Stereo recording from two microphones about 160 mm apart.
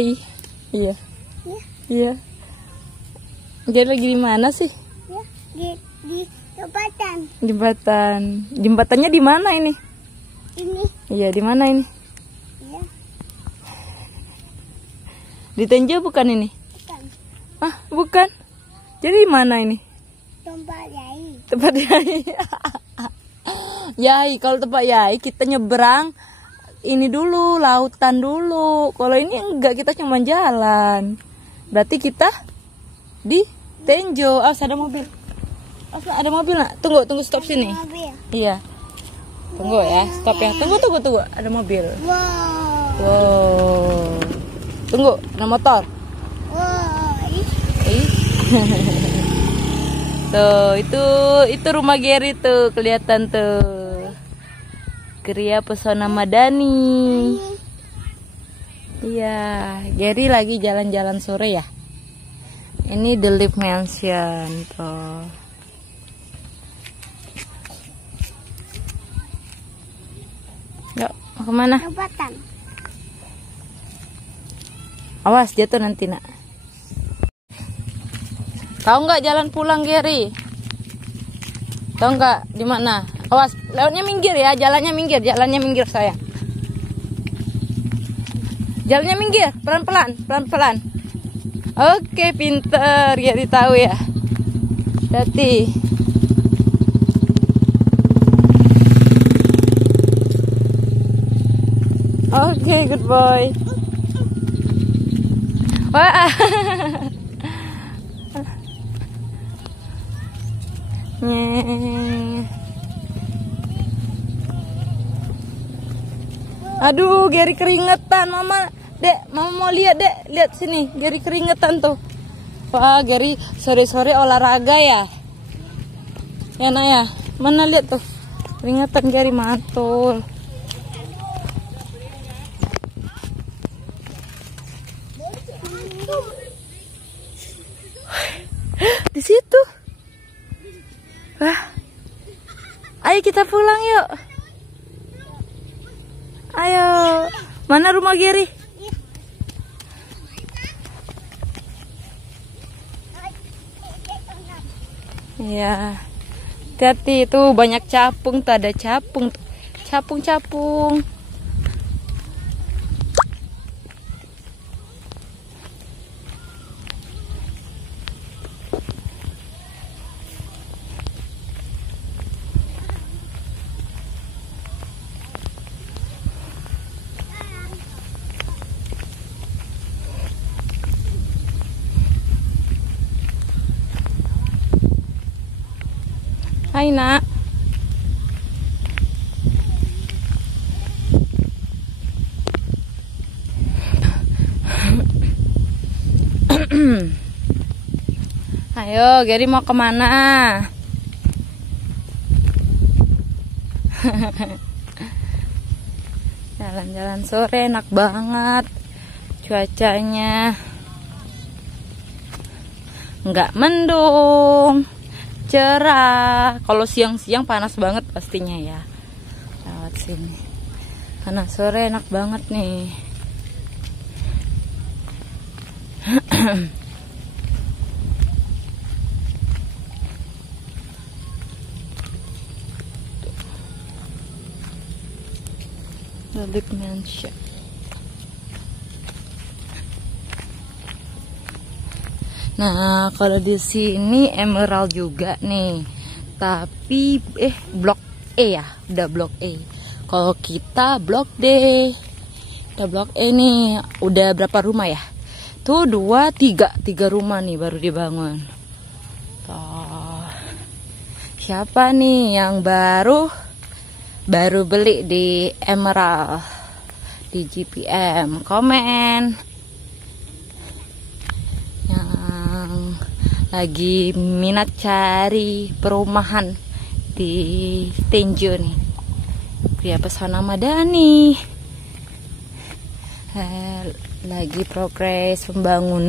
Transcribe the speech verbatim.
Iya. Iya. Jadi lagi di mana sih? Ya, di, di jembatan. Jembatan. Jembatannya di mana ini? Ini. Iya, di mana ini? Iya. Di Tenjo bukan ini? Bukan. Ah, bukan. Jadi di mana ini? Tempat Yai. Tempat Yai. Yai, kalau tempat Yai kita nyebrang ini dulu, lautan dulu. Kalau ini enggak, kita cuma jalan. Berarti kita di Tenjo. Ah, ada mobil. Ah, ada mobil nak. Tunggu, tunggu stop sini. Iya. Tunggu ya, stop ya. Tunggu, tunggu, tunggu. Ada mobil. Wow. Wow. Tunggu, ada motor. Wow. Ih. Tuh, itu itu rumah Gary tuh, kelihatan tuh. Gria Pesona Madani. Iya, Gary lagi jalan-jalan sore ya. Ini The Leaf Mansion tuh. Yuk, mau kemana? Jembatan. Awas jatuh nanti nak. Tahu nggak jalan pulang Gary? Tahu nggak di mana? Awas, lewatnya minggir ya, jalannya minggir, jalannya minggir sayang. Jalannya minggir, pelan-pelan, pelan-pelan. Oke, pinter, Gary tahu ya. Hati. Oke, good boy. Wah. Aduh, Gary keringetan, Mama. Dek, Mama mau lihat, Dek. Lihat sini, Gary keringetan tuh. Wah, Gary sore-sore olahraga ya. Ya, nak ya. Mana lihat tuh. Keringetan Gary mantul. Di situ. Wah. Ayo kita pulang yuk. Ayo. Mana rumah Gary? Iya. Hati-hati tuh, banyak capung tuh, ada capung tuh. Capung-capung. Hai nak. Ayo, Gary mau kemana? Jalan-jalan sore enak banget cuacanya, nggak mendung, cerah. Kalau siang-siang panas banget pastinya ya. Lewat sini. Karena sore enak banget nih. The Leaf Mansion. Nah, kalau di sini emerald juga nih. Tapi eh blok E ya, udah blok E. Kalau kita blok D. Kita blok E nih. Udah berapa rumah ya? Tuh dua, tiga, tiga rumah nih baru dibangun. Tuh. Siapa nih yang baru baru beli di Emerald di G P M? Komen. Lagi minat cari perumahan di Tenjo nih, Gria Pesona Madani. Lagi progres pembangunan.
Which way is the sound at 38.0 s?
15° right (ahead or behind).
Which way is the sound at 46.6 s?
25° right (ahead or behind).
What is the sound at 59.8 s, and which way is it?
Speech, 15° right (ahead or behind).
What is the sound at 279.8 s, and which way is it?
Speech, 10° right (ahead or behind).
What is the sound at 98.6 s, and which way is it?
Vehicle, 70° right (ahead or behind).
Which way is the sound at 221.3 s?
15° right (ahead or behind).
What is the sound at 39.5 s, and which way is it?
Speech, 35° right (ahead or behind).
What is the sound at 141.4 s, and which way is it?
Music, 15° right (ahead or behind).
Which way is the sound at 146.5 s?
15° right (ahead or behind).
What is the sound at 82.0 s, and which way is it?
Speech, centre (ahead or behind).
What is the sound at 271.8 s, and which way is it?
Speech, 25° right (ahead or behind).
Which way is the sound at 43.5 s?
50° right (ahead or behind).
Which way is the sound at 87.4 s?
20° right (ahead or behind).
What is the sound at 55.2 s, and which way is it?
Speech, 10° left (ahead or behind).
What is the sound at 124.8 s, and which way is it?
A woman's voice, 35° right (ahead or behind).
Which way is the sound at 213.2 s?
10° right (ahead or behind).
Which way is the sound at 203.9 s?
10° right (ahead or behind).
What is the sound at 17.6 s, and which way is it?
Speech, 15° right (ahead or behind).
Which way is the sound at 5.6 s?
10° right (ahead or behind).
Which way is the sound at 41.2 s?
70° right (ahead or behind).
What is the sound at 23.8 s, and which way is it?
A woman's voice, 25° right (ahead or behind).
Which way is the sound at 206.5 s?
15° right (ahead or behind).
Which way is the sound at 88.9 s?
10° right (ahead or behind).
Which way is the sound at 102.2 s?
15° right (ahead or behind).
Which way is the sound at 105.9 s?
5° right (ahead or behind).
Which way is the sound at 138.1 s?
5° right (ahead or behind).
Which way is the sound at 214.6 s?
10° right (ahead or behind).